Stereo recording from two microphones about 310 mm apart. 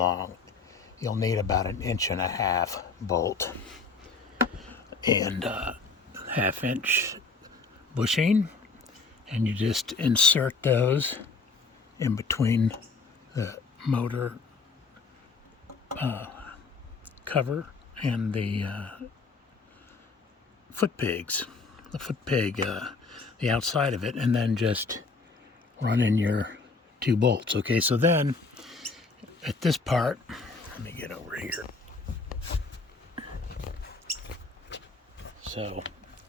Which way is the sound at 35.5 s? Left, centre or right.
Centre.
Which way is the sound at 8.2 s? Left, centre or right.
Right.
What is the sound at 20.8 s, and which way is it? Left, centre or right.
Speech, centre.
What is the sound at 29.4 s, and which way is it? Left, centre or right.
Speech, centre.